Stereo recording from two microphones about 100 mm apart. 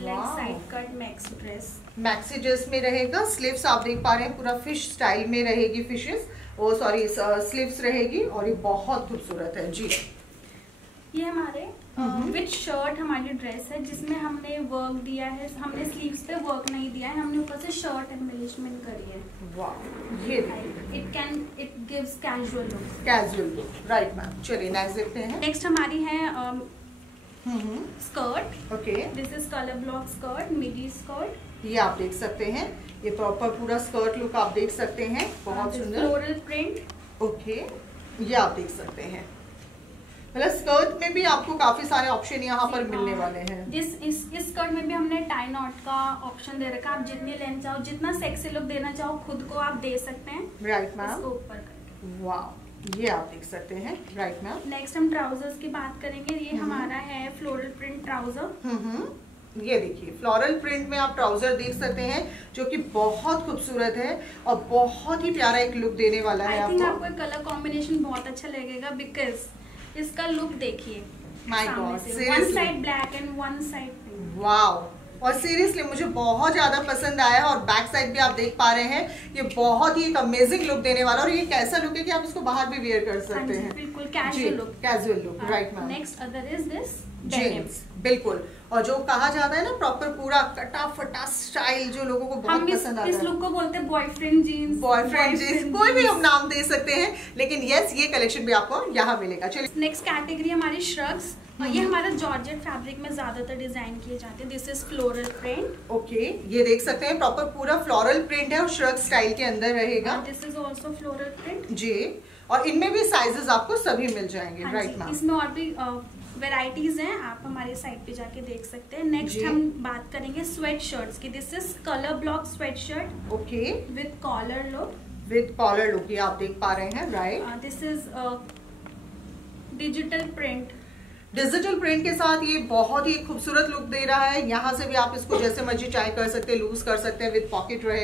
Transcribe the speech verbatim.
Side cut maxi dress, maxi dress में रहेगा। Sleeves आप देख पा रहे हैं पूरा फिश स्टाइल में रहेगी, फिशेस ओ सॉरी स्लीव्स रहेगी और ये बहुत खूबसूरत है जी। ये हमारे विद शर्ट हमारी ड्रेस है जिसमें हमने वर्क दिया है, हमने स्लीव्स पे वर्क नहीं दिया है, हमने ऊपर से शर्ट एम्बेलिशमेंट करी है। वाह, ये it can it gives casual look, casual look, right ma'am. चलिए नेक्स्ट देखते हैं। नेक्स्ट हमारी है skirt. Okay, this is colour block skirt, midi skirt. ये आप देख सकते हैं, ये प्रॉपर पूरा स्कर्ट लुक आप देख सकते हैं, बहुत सुंदर फ्लोरल प्रिंट। ओके, ये आप देख सकते हैं, मतलब स्कर्ट में भी आपको काफी सारे ऑप्शन यहाँ पर मिलने वाले हैं। इस इस इस स्कर्ट में भी हमने टाई नॉट का ऑप्शन दे रखा है, आप जितनी लेंथ चाहो, जितना सेक्सी लुक देना चाहो खुद को आप दे सकते हैं। राइट मैम, इसको ऊपर करके। वाह, ये आप देख सकते हैं। Right ma'am. नेक्स्ट हम ट्राउजर्स की बात करेंगे। ये हमारा है फ्लोरल प्रिंट ट्राउजर। हम्म, ये देखिए फ्लोरल प्रिंट में आप ट्राउजर देख सकते हैं जो कि बहुत खूबसूरत है और बहुत ही प्यारा एक लुक देने वाला है। आई थिंक आपको कलर कॉम्बिनेशन बहुत अच्छा लगेगा बिकॉज इसका लुक देखिए, my God, one side black and one side pink. Wow, और सीरियसली मुझे बहुत ज्यादा पसंद आया और बैक साइड भी आप देख पा रहे हैं, ये बहुत ही एक अमेजिंग लुक देने वाला और ये कैसा लुक है कि आप इसको बाहर भी वेयर कर सकते हैं। बिल्कुल casual look, casual look. Right ma'am. Next other is this jeans. बिल्कुल, और जो कहा जाता है ना प्रॉपर पूरा कटा फटा स्टाइल जो लोगों को बहुत पसंद आता है, इस लुक को बोलते हैं बॉयफ्रेंड जीन्स, बॉयफ्रेंड जीन्स, कोई भी हम नाम दे सकते हैं, लेकिन यस ये कलेक्शन भी आपको यहाँ मिलेगा। चलिए नेक्स्ट कैटेगरी हमारी श्रग्स। ये हमारा जॉर्जेट फैब्रिक में ज्यादातर डिजाइन किए जाते हैं। This is floral print. Okay, ये देख सकते हैं प्रॉपर पूरा फ्लोरल प्रिंट है और श्रग स्टाइल के अंदर रहेगा। This is also floral print जी, और इनमें भी साइजेस आपको सभी मिल जाएंगे। राइट मैम, इसमें और भी वेराइटीज हैं, आप हमारे साइट पे जाके देख सकते हैं। नेक्स्ट हम बात करेंगे स्वेट शर्ट्स की। This is colour block sweat shirt. Okay, with collar look, with collar look, ये आप देख पा रहे हैं। Right, this is digital print. Digital print के साथ ये बहुत ही खूबसूरत लुक दे रहा है। यहाँ से भी आप इसको जैसे मर्जी चाहे कर सकते हैं, लूज कर सकते हैं, विद पॉकेट रहे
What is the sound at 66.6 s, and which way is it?
A woman's voice, 15° left (ahead or behind).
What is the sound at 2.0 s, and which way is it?
A woman's voice, 5° left (ahead or behind).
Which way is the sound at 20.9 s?
25° left (ahead or behind).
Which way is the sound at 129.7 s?
10° left (ahead or behind).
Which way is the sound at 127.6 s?
25° left (ahead or behind).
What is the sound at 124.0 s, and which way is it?
A woman's voice, 25° left (ahead or behind).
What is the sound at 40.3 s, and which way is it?
A woman's voice, 5° left (ahead or behind).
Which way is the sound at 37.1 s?
Centre (ahead or behind).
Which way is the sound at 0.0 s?
15° left (ahead or behind).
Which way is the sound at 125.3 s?
10° left (ahead or behind).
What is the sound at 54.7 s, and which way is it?
A woman's voice, 25° left (ahead or behind).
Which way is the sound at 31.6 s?
Centre (ahead or behind).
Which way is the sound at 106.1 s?
5° right (ahead or behind).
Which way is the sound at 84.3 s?
10° right (ahead or behind).